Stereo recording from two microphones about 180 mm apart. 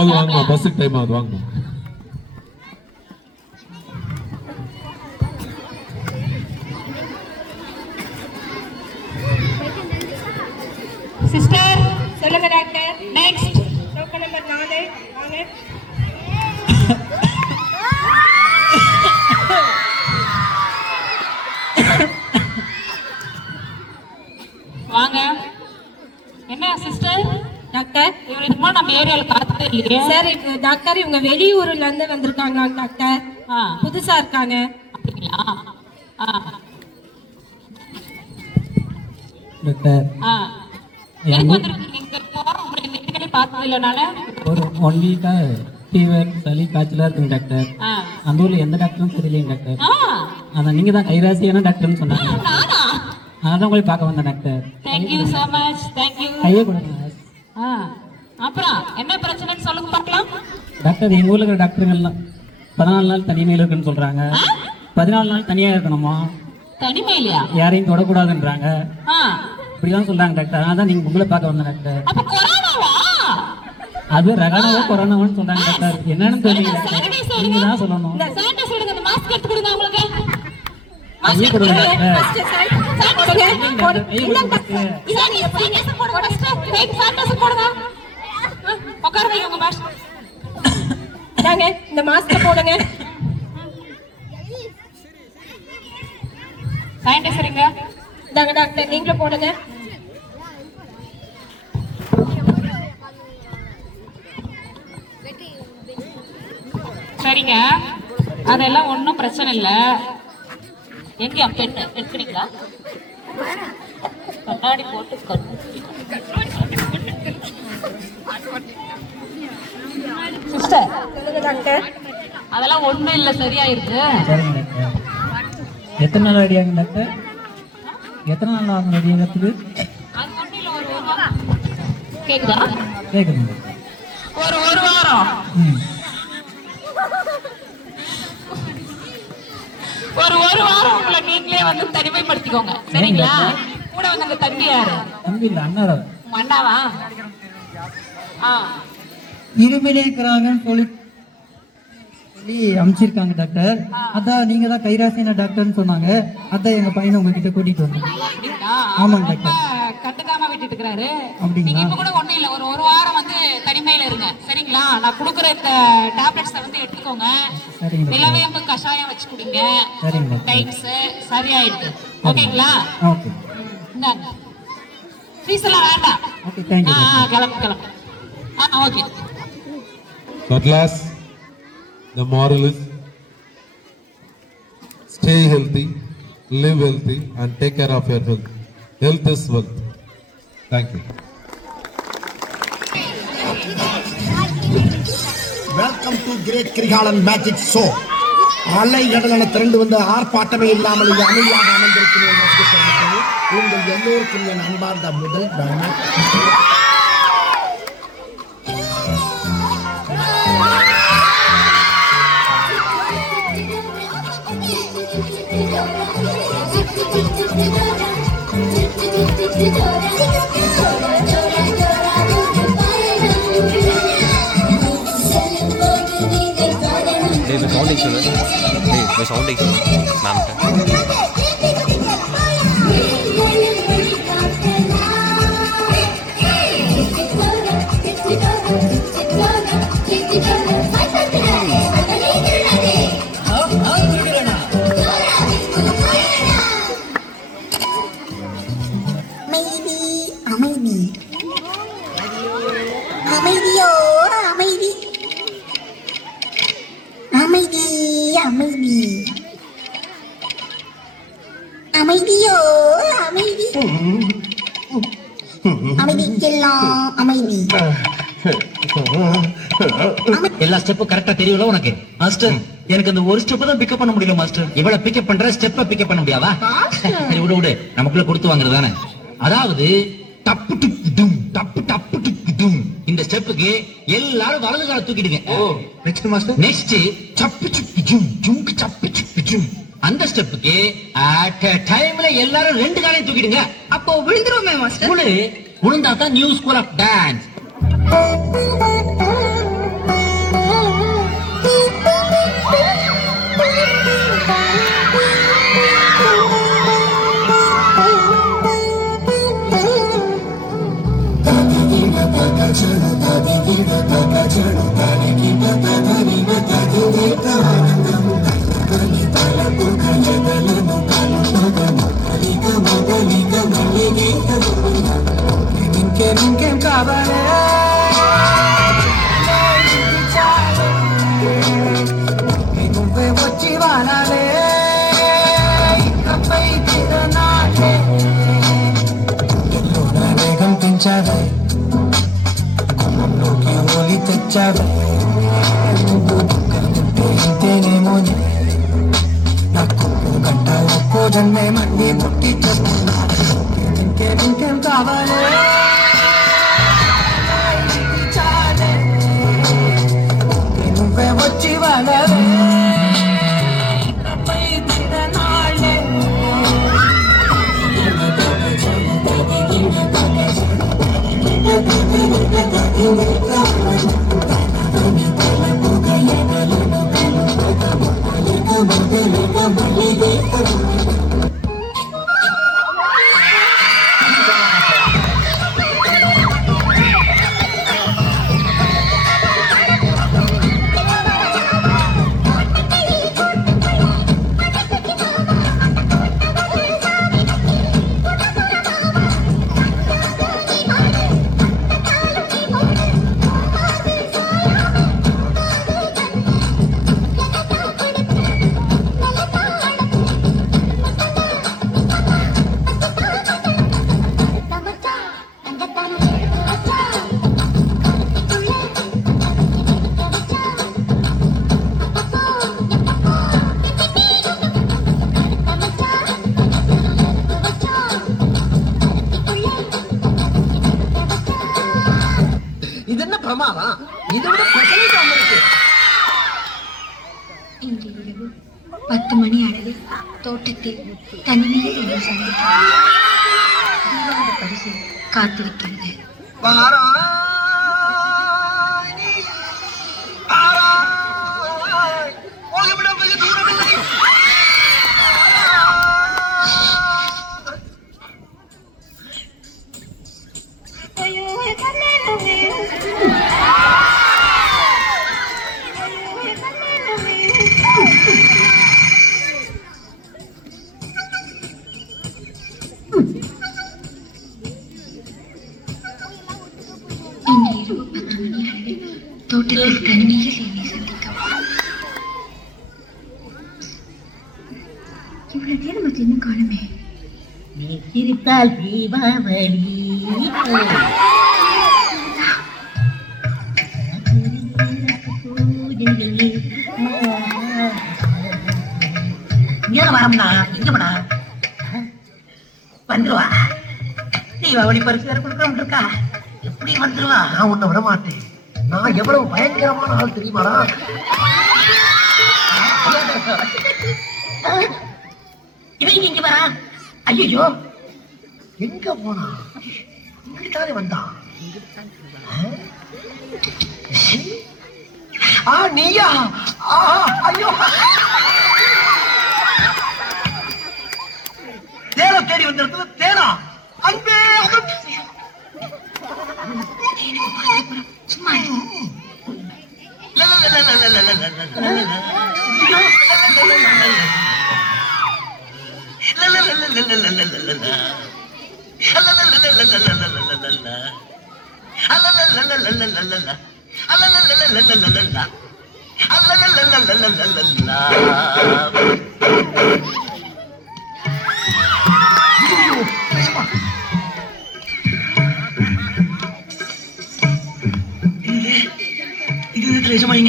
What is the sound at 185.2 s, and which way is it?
A woman's voice, 20° left (ahead or behind).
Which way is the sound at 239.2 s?
20° left (ahead or behind).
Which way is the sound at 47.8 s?
30° left (ahead or behind).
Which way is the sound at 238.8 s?
40° left (ahead or behind).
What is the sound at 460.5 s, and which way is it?
Music, 15° left (ahead or behind).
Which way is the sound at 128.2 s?
20° left (ahead or behind).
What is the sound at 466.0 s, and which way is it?
Music, 15° left (ahead or behind).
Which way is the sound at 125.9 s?
20° left (ahead or behind).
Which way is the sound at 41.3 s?
30° left (ahead or behind).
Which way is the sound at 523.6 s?
15° left (ahead or behind).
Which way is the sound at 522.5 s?
15° left (ahead or behind).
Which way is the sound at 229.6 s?
20° left (ahead or behind).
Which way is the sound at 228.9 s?
20° left (ahead or behind).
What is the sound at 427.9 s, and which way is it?
Music, 25° left (ahead or behind).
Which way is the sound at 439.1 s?
20° left (ahead or behind).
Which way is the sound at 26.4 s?
30° left (ahead or behind).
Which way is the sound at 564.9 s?
15° left (ahead or behind).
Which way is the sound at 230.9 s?
20° left (ahead or behind).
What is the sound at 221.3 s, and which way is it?
Music, 20° left (ahead or behind).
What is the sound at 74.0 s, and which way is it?
Speech, 25° left (ahead or behind).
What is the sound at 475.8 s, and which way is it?
Music, 20° left (ahead or behind).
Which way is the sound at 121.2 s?
15° left (ahead or behind).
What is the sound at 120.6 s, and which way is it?
Chatter, 20° left (ahead or behind).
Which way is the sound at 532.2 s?
15° left (ahead or behind).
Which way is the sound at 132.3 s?
25° left (ahead or behind).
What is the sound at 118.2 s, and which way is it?
Music, 20° right (ahead or behind).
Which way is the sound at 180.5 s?
15° left (ahead or behind).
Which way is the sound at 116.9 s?
35° right (ahead or behind).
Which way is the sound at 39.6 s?
30° left (ahead or behind).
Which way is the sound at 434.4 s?
20° left (ahead or behind).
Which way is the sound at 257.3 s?
20° left (ahead or behind).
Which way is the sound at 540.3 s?
15° left (ahead or behind).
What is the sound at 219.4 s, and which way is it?
Music, 15° left (ahead or behind).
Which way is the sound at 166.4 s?
20° left (ahead or behind).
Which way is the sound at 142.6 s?
25° left (ahead or behind).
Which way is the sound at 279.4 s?
20° left (ahead or behind).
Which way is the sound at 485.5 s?
15° left (ahead or behind).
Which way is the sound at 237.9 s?
15° left (ahead or behind).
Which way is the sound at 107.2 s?
30° left (ahead or behind).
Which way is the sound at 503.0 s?
15° left (ahead or behind).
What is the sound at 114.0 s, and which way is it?
Chatter, 30° left (ahead or behind).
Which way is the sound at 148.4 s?
25° left (ahead or behind).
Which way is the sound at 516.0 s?
20° left (ahead or behind).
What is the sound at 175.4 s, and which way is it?
A woman's voice, 20° left (ahead or behind).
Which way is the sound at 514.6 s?
20° left (ahead or behind).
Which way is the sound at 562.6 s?
20° left (ahead or behind).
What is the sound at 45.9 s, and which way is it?
A woman's voice, 25° left (ahead or behind).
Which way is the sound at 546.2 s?
15° left (ahead or behind).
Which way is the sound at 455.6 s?
20° left (ahead or behind).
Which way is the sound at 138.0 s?
20° left (ahead or behind).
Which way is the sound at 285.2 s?
20° left (ahead or behind).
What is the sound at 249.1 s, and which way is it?
Music, 15° left (ahead or behind).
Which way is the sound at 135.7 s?
20° left (ahead or behind).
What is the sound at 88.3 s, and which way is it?
Chatter, 30° left (ahead or behind).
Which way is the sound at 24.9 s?
30° left (ahead or behind).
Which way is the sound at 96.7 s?
35° left (ahead or behind).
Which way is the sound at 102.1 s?
20° left (ahead or behind).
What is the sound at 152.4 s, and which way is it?
A man's voice, 20° left (ahead or behind).